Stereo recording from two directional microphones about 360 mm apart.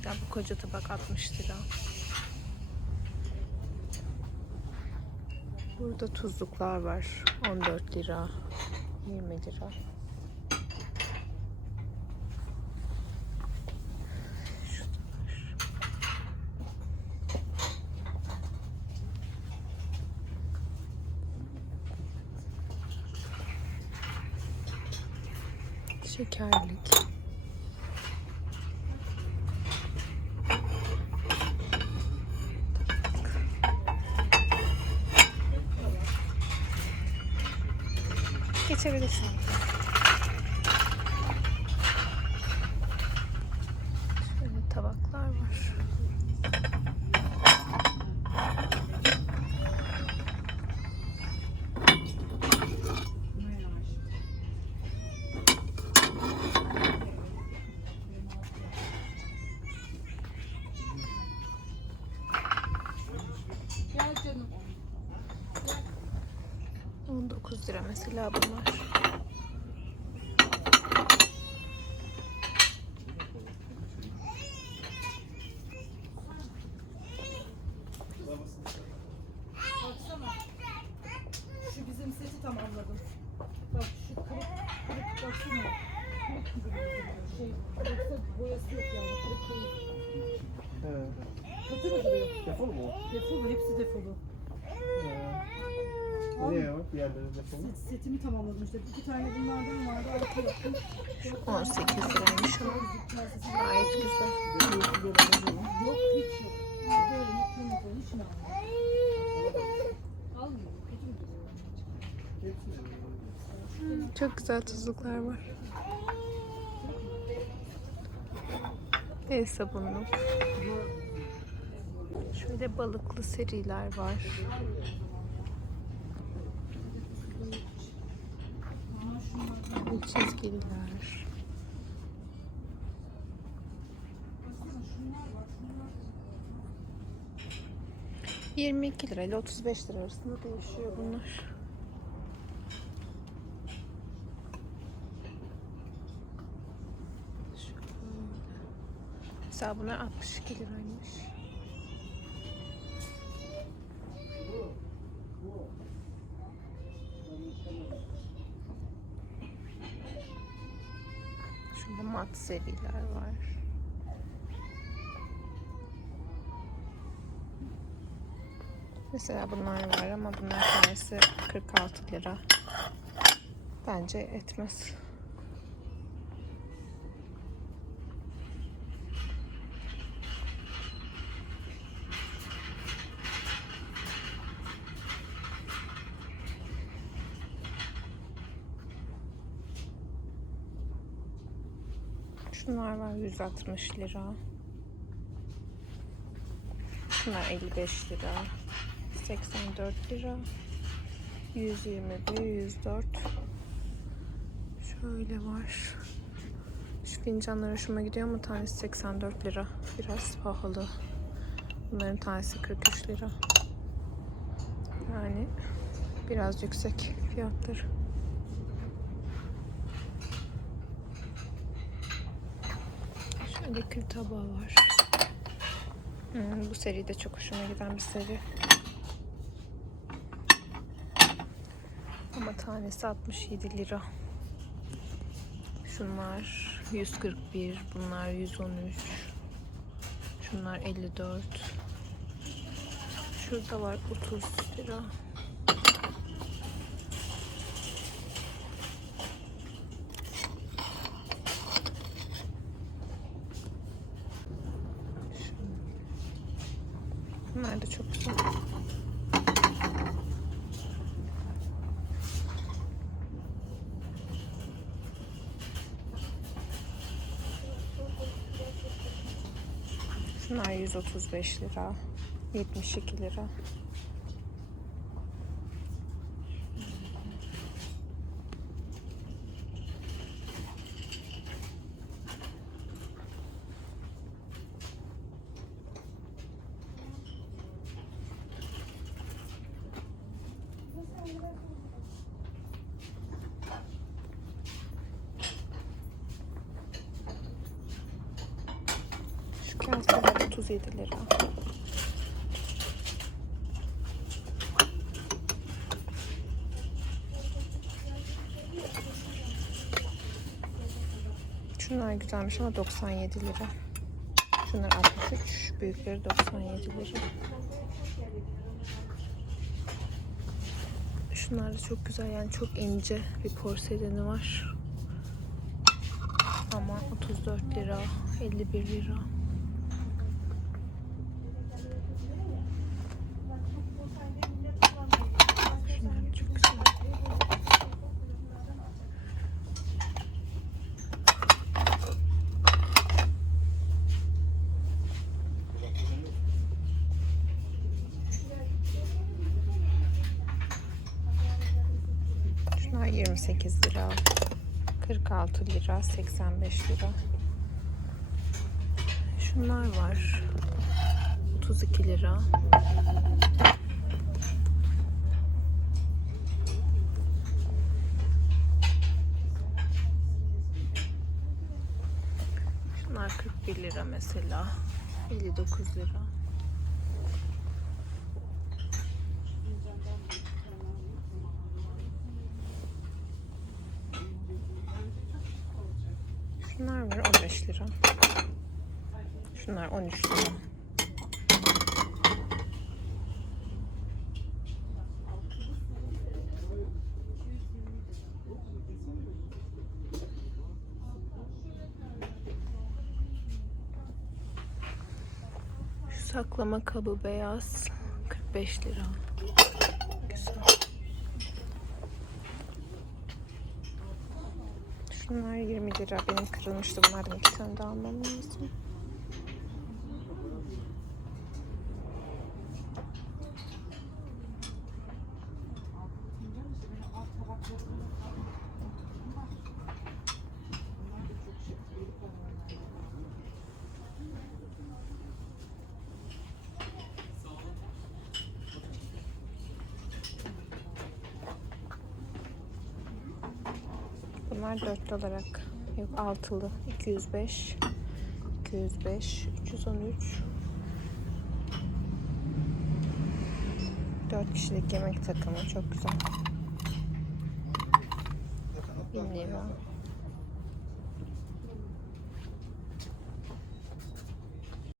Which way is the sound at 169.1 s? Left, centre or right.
Centre.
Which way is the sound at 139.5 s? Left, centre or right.
Centre.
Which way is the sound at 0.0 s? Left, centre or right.
Centre.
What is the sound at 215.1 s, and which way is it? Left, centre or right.
A woman's voice, centre.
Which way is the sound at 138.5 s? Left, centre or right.
Centre.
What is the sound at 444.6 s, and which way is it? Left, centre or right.
A woman's voice, centre.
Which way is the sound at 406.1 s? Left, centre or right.
Centre.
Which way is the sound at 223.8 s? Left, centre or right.
Centre.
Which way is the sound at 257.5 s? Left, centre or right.
Centre.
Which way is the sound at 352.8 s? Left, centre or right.
Centre.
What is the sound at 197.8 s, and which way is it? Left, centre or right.
Speech, centre.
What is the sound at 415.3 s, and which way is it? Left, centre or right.
Speech, centre.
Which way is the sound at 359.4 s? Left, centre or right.
Centre.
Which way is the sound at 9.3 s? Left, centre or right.
Centre.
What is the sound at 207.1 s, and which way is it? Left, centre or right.
A woman's voice, centre.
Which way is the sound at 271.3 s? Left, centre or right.
Centre.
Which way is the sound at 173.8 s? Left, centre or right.
Centre.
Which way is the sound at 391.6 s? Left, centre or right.
Centre.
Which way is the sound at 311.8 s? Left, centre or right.
Centre.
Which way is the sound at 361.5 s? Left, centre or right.
Centre.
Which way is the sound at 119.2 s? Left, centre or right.
Centre.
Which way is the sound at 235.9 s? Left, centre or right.
Centre.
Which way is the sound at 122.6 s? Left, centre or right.
Centre.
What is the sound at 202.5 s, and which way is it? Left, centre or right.
A woman's voice, centre.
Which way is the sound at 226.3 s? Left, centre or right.
Centre.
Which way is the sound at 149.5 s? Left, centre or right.
Centre.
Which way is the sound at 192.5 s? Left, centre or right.
Centre.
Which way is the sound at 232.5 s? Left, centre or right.
Centre.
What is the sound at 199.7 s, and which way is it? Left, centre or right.
Speech, centre.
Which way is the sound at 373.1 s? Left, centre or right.
Centre.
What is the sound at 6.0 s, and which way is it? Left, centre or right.
Speech, centre.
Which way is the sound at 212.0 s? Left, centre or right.
Centre.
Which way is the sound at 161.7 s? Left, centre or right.
Centre.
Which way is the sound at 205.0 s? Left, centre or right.
Centre.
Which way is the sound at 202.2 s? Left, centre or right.
Centre.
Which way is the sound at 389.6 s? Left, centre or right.
Centre.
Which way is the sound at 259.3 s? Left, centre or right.
Centre.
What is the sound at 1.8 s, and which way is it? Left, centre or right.
Hiss, right.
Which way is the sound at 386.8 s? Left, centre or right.
Centre.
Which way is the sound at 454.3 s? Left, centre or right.
Centre.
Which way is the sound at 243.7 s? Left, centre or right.
Centre.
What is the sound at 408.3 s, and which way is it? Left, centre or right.
Clink, centre.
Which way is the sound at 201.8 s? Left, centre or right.
Centre.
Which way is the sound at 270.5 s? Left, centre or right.
Centre.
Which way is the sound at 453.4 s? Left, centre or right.
Left.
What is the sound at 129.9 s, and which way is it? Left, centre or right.
Speech, centre.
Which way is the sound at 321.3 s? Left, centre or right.
Centre.